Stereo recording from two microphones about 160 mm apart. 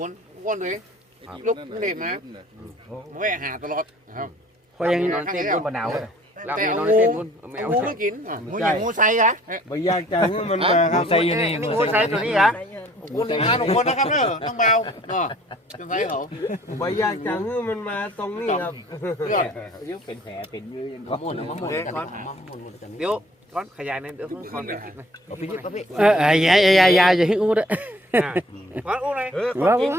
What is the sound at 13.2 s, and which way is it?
Speech, 35° left (ahead or behind).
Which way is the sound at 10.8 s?
45° left (ahead or behind).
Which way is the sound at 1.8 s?
55° right (ahead or behind).